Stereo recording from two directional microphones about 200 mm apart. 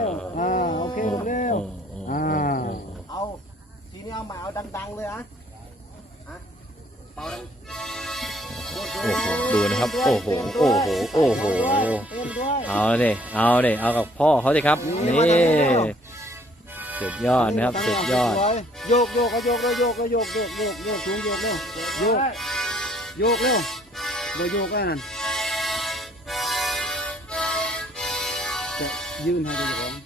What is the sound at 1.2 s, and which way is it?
Music, 40° left (ahead or behind).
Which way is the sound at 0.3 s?
40° left (ahead or behind).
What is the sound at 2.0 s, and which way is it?
Livestock, 40° left (ahead or behind).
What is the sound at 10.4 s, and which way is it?
Speech, centre (ahead or behind).